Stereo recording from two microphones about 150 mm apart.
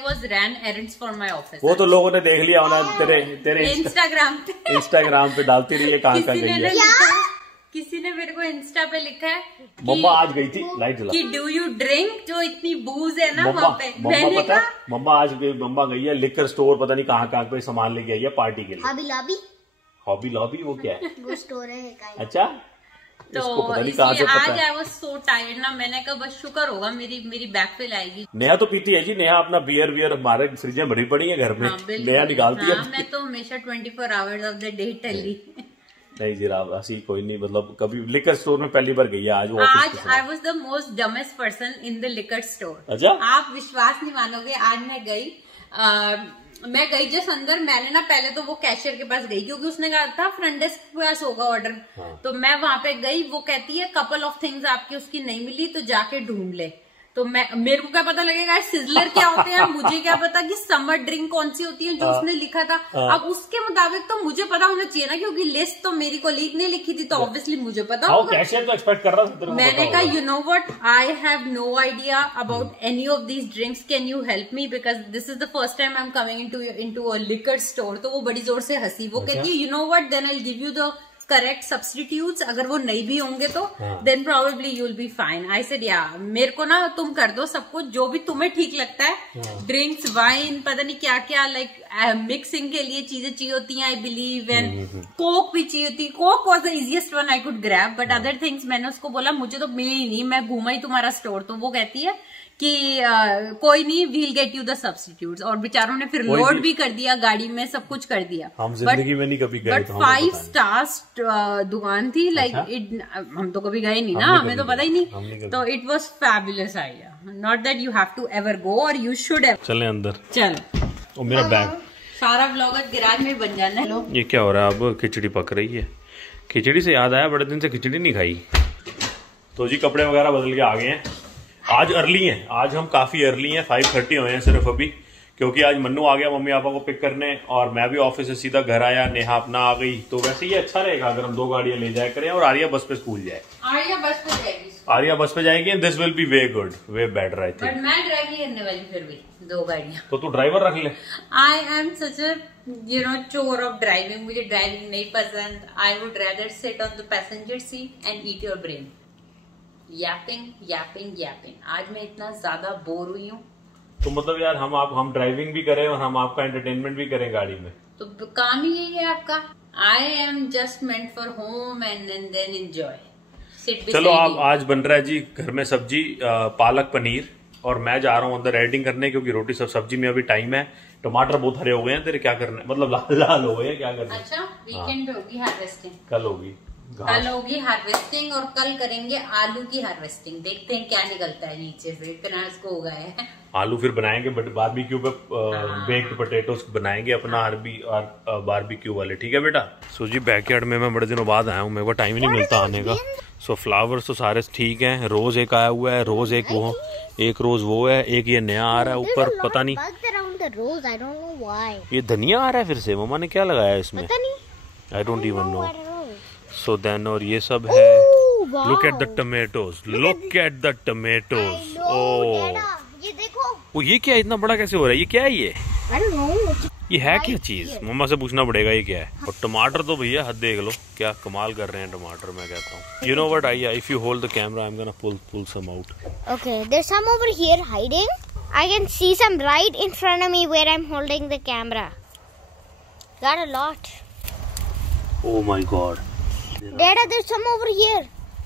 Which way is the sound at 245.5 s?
5° right (ahead or behind).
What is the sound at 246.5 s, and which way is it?
Speech, 20° left (ahead or behind).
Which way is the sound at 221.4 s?
30° left (ahead or behind).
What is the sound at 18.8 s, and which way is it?
A woman's voice, 15° left (ahead or behind).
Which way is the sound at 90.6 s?
5° right (ahead or behind).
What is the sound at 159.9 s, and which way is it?
A woman's voice, 30° right (ahead or behind).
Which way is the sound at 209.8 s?
25° left (ahead or behind).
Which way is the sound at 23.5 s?
30° right (ahead or behind).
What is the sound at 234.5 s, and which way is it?
Speech, 55° right (ahead or behind).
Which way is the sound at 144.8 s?
15° left (ahead or behind).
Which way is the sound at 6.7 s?
20° left (ahead or behind).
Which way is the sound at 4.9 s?
25° right (ahead or behind).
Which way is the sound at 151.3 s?
25° right (ahead or behind).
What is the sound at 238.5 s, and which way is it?
A child's voice, centre (ahead or behind).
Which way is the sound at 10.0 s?
20° right (ahead or behind).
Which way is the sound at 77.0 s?
25° right (ahead or behind).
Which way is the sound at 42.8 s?
40° right (ahead or behind).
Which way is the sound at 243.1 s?
Centre (ahead or behind).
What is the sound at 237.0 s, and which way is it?
A child's voice, 35° right (ahead or behind).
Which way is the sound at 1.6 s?
25° right (ahead or behind).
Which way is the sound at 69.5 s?
20° right (ahead or behind).